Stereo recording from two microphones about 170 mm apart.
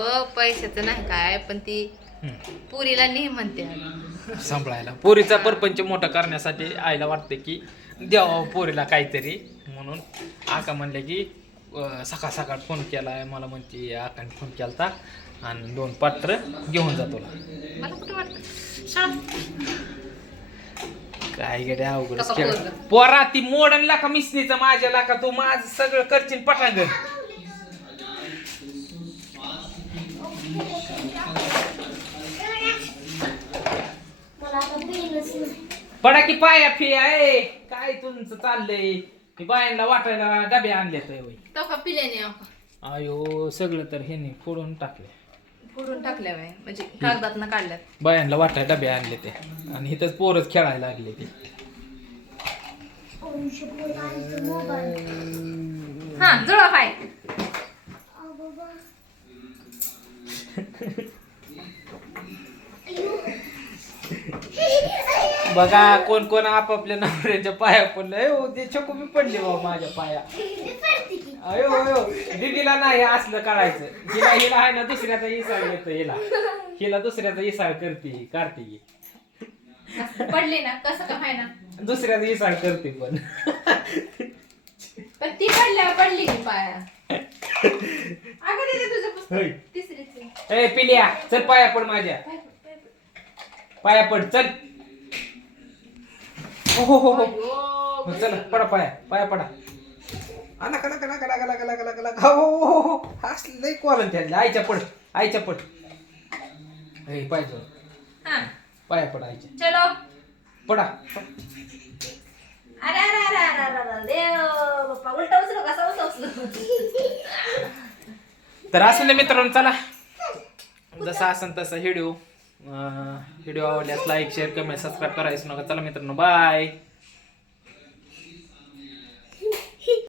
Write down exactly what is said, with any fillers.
पैशाचं नाही काय, पण ती पुरीला नाही म्हणते सांभाळायला. पोरीचा परपंच मोठा करण्यासाठी आईला वाटते की द्यावं पोरीला काहीतरी, म्हणून आका म्हणले की सकाळ सकाळ फोन केलाय मला, म्हणते आकाने फोन केलता आणि दोन पात्र घेऊन जा तुला. मला कुठं वाटतं काय गड्या अवघडच केलं पोरा. ती मोडन लाका मिसनीचा माझ्या लाका, तू माझं सगळं करशील पटांग. पडा की पाया फी आहे काय तुमचं चाललंय. बायांना वाटायला डबे आणले तर पिल्याने अयो सगळं तर हे नाही फोडून टाकले फोडून टाकल्या बाय म्हणजे कागदात ना काढल्यात. बायांना वाटायला डबे आणले ते आणि इथंच पोरच खेळायला लागले ते. हा जुळा पाय बघा कोण कोण आपापल्या नवऱ्याच्या पाया पडलं. अयो ते चकू बी पडले बाबा माझ्या पाया. अयो अयो दीदीला नाही असलं काढायचं. हिला हिला आहे ना दुसऱ्याचा इसाळ येतो, हिला हिला दुसऱ्याचा इसाळ करते कार्तिकी पडले ना कसं का आहे ना दुसऱ्याचा इसाळ करते. पण पण ती पडल्या पडली पाया. अगं दीदी तुझं पुस्तक तिसरीच. ए पिल्या चल पाया पड माझ्या पाया पड चल. हो हो हो हो चला पडा पाया पाया पडा. आणा कला कला कला कला कला कला कला हो हो हो असलंय कॉलन त्याला. आईच्या पड आईच्या पड हे पाहिजे पाया पडा आईच्या. चलो पडा. अरे अरे अरे अरे अरे देव बाप्पा उलटा उचलो कसा उचलो. तर असं नाही मित्रांनो, चला जसं असेल तसं व्हिडिओ व्हिडिओ आवडल्यास लाईक शेअर कमेंट सबस्क्राईब करायचं नका. चला मित्रांनो बाय.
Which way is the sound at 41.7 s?
25° left (ahead or behind).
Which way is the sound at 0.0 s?
25° right (ahead or behind).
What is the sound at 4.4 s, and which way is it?
A man's voice, centre (ahead or behind).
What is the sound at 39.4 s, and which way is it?
A man's voice, 45° left (ahead or behind).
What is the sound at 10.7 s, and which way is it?
A man's voice, 5° left (ahead or behind).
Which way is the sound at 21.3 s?
5° left (ahead or behind).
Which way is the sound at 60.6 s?
20° left (ahead or behind).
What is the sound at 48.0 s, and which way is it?
Speech, 30° left (ahead or behind).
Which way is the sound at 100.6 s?
15° left (ahead or behind).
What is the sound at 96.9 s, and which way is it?
Speech, 20° left (ahead or behind).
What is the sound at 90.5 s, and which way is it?
Speech, 25° left (ahead or behind).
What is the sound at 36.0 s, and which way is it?
Speech, 5° left (ahead or behind).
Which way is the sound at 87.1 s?
40° left (ahead or behind).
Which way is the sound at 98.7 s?
20° left (ahead or behind).